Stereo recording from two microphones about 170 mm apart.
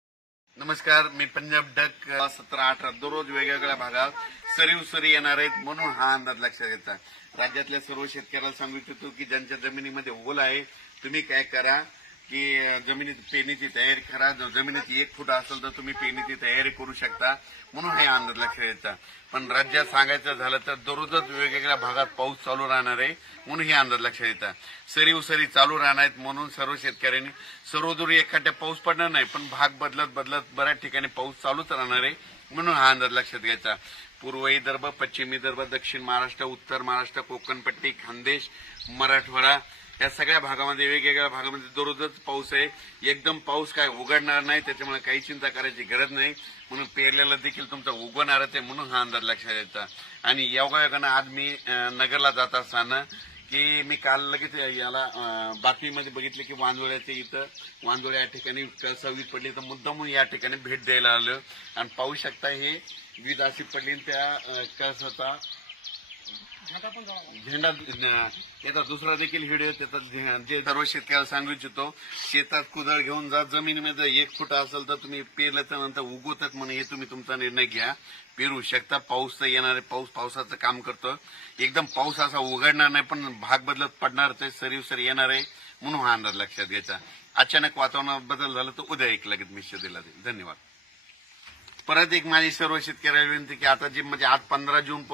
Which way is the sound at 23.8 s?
Centre (ahead or behind).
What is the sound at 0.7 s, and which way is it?
Speech, 25° right (ahead or behind).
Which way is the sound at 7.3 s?
40° left (ahead or behind).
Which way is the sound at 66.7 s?
55° left (ahead or behind).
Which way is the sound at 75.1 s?
15° right (ahead or behind).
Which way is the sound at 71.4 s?
5° right (ahead or behind).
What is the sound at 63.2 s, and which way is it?
Speech, 65° left (ahead or behind).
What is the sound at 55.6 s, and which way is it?
A man's voice, 40° left (ahead or behind).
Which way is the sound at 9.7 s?
60° left (ahead or behind).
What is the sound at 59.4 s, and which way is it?
Speech, 40° left (ahead or behind).